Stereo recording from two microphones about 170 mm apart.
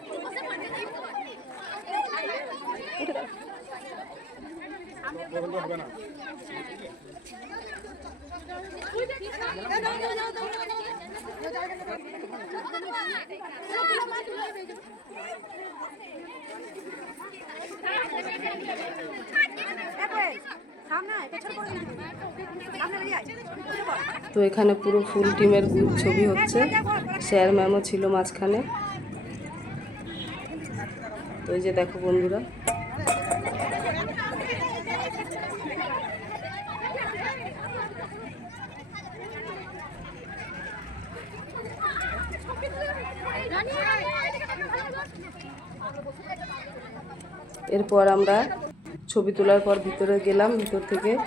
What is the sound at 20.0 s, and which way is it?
Chatter, 15° right (ahead or behind).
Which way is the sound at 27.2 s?
Centre (ahead or behind).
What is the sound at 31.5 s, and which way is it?
Speech, 5° left (ahead or behind).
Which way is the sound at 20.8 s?
20° right (ahead or behind).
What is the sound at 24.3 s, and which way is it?
Speech, 5° left (ahead or behind).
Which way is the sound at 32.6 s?
30° left (ahead or behind).